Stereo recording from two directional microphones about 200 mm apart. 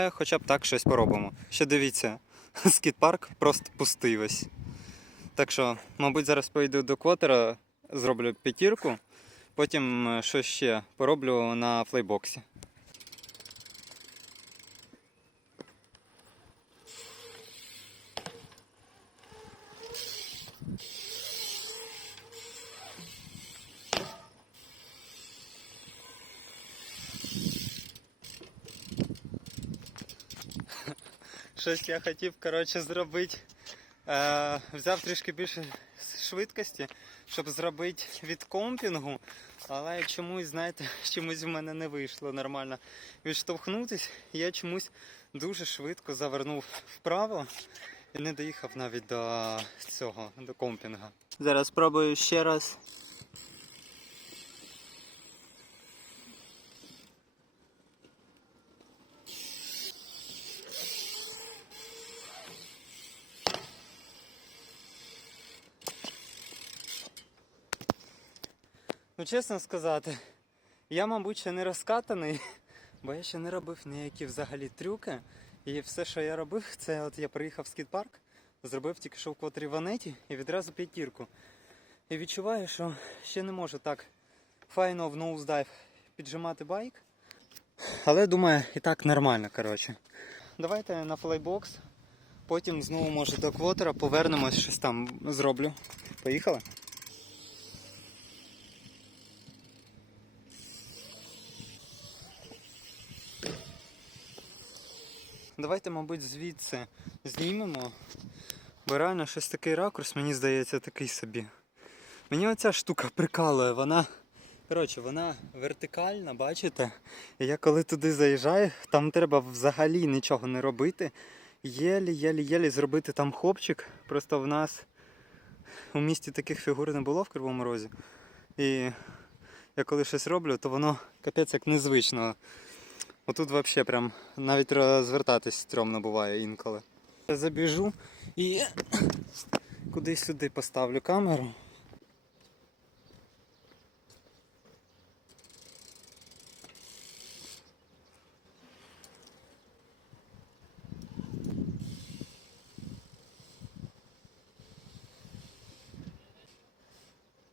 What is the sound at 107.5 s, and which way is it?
Speech, 25° left (ahead or behind).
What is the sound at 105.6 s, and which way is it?
Speech, centre (ahead or behind).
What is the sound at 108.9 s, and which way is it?
Speech, 5° left (ahead or behind).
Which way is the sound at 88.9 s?
25° left (ahead or behind).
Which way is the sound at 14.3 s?
15° right (ahead or behind).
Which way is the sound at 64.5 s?
Centre (ahead or behind).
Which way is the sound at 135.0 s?
20° left (ahead or behind).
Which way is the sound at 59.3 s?
35° right (ahead or behind).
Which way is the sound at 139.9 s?
15° left (ahead or behind).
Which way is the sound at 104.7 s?
25° right (ahead or behind).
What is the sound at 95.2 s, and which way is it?
Speech, 25° left (ahead or behind).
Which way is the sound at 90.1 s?
10° left (ahead or behind).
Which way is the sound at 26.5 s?
Centre (ahead or behind).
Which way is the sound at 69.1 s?
Centre (ahead or behind).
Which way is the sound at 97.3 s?
30° right (ahead or behind).